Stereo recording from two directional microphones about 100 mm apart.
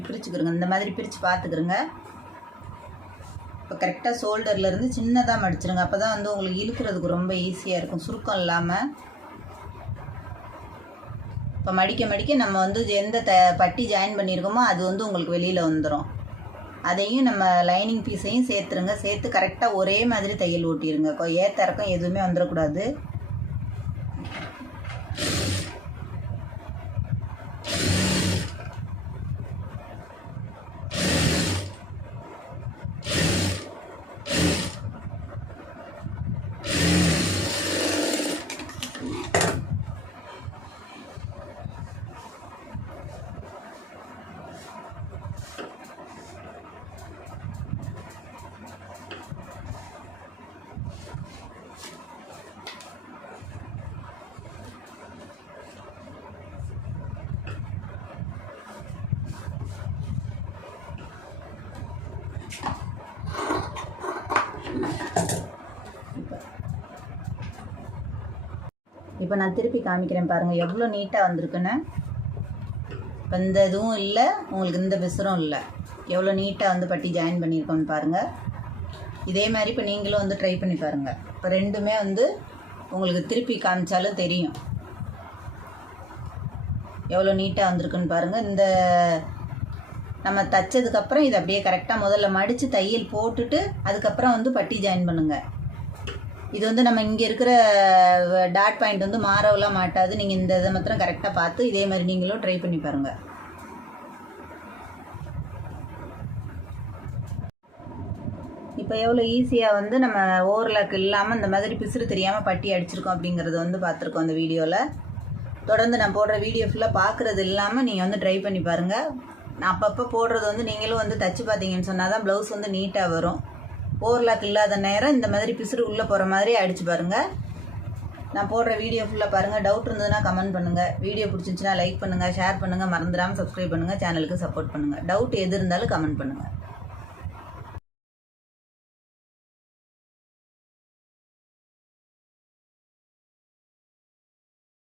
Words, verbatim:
பிரிச்சுக்கிறோங்க. இந்த மாதிரி பிரித்து பார்த்துக்கிறோங்க. இப்போ கரெக்டாக ஷோல்டர்லேருந்து சின்னதாக மடிச்சிருங்க. அப்போ தான் வந்து உங்களுக்கு இழுக்கிறதுக்கு ரொம்ப ஈஸியாக இருக்கும், சுருக்கம் இல்லாமல். இப்போ மடிக்க மடிக்க நம்ம வந்து எந்த த பட்டி ஜாயின் பண்ணியிருக்கோமோ அது வந்து உங்களுக்கு வெளியில் வந்துடும். அதையும் நம்ம லைனிங் பீஸையும் சேர்த்துருங்க. சேர்த்து கரெக்டாக ஒரே மாதிரி தையல் ஓட்டிடுங்க. ஏற்ற இறக்கம் எதுவுமே வந்துடக்கூடாது. இப்போ நான் திருப்பி காமிக்கிறேன் பாருங்கள் எவ்வளோ நீட்டாக வந்திருக்குன்னு. இப்போ இந்த இதுவும் இல்லை, உங்களுக்கு இந்த பிசுரும் இல்லை. எவ்வளோ நீட்டாக வந்து பட்டி ஜாயின் பண்ணியிருக்கோன்னு பாருங்கள். இதே மாதிரி இப்போ நீங்களும் வந்து ட்ரை பண்ணி பாருங்கள். இப்போ ரெண்டுமே வந்து உங்களுக்கு திருப்பி காமிச்சாலும் தெரியும் எவ்வளோ நீட்டாக வந்திருக்குன்னு பாருங்கள். இந்த நம்ம தைச்சதுக்கப்புறம் இதை அப்படியே கரெக்டாக முதல்ல மடித்து தையல் போட்டுட்டு அதுக்கப்புறம் வந்து பட்டி ஜாயின் பண்ணுங்கள். இது வந்து நம்ம இங்கே இருக்கிற டாட் பாயிண்ட் வந்து மாறவெல்லாம் மாட்டாது. நீங்கள் இந்த இதை மாத்திரம் கரெக்டாக பார்த்து இதே மாதிரி நீங்களும் ட்ரை பண்ணி பாருங்கள். இப்போ எவ்வளோ ஈஸியாக வந்து நம்ம ஓவர்லாக் இல்லாமல் இந்த மாதிரி பிசுறு தெரியாமல் பட்டி அடிச்சிருக்கோம் அப்படிங்கிறது வந்து பார்த்துருக்கோம் அந்த வீடியோவில். தொடர்ந்து நான் போடுற வீடியோ ஃபுல்லாக பார்க்குறது இல்லாமல் நீங்கள் வந்து ட்ரை பண்ணி பாருங்கள். நான் அப்பப்போ போடுறது வந்து நீங்களும் வந்து தச்சு பார்த்தீங்கன்னு சொன்னால் தான் ப்ளவுஸ் வந்து நீட்டாக வரும். ஓவர்லாக் இல்லாத நேரம் இந்த மாதிரி பிசுறு உள்ளே போகிற மாதிரி அடித்து பாருங்கள். நான் போடுற வீடியோ ஃபுல்லாக பாருங்கள். டவுட் இருந்ததுன்னா கமெண்ட் பண்ணுங்கள். வீடியோ பிடிச்சிருந்துச்சுன்னா லைக் பண்ணுங்கள், ஷேர் பண்ணுங்கள், மறந்துடாமல் சப்ஸ்கிரைப் பண்ணுங்கள், சேனலுக்கு சப்போர்ட் பண்ணுங்கள். டவுட் எது இருந்தாலும் கமெண்ட் பண்ணுங்கள்.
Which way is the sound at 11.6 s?
45° right (ahead or behind).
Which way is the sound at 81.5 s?
40° right (ahead or behind).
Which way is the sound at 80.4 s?
25° right (ahead or behind).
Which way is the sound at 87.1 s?
50° right (ahead or behind).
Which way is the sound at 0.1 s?
40° right (ahead or behind).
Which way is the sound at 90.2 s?
45° right (ahead or behind).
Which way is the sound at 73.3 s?
40° right (ahead or behind).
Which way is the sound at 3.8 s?
40° right (ahead or behind).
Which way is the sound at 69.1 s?
35° right (ahead or behind).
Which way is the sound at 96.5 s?
35° right (ahead or behind).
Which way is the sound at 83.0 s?
50° right (ahead or behind).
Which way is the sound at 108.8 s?
20° right (ahead or behind).